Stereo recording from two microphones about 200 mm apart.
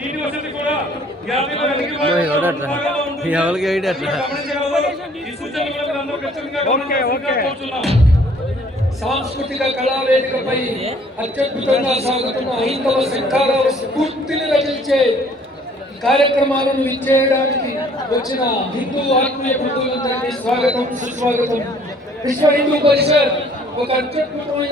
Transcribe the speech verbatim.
ఎవరికి idea okay okay సాంస్కృతిక కళావేదికపై అత్యద్భుతంగా సాగుతున్న హైందవ సంఘాల స్ఫూర్తిని రచించే కార్యక్రమాలను విచ్చేయడానికి వచ్చిన హిందూ ఆత్మీయ బంధువులందరికీ స్వాగతం సుస్వాగతం. విశ్వ హిందూ పరిషత్ ఒక అత్యద్భుతమైన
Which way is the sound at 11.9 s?
30° right (ahead or behind).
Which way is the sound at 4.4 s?
Centre (ahead or behind).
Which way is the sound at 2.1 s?
10° right (ahead or behind).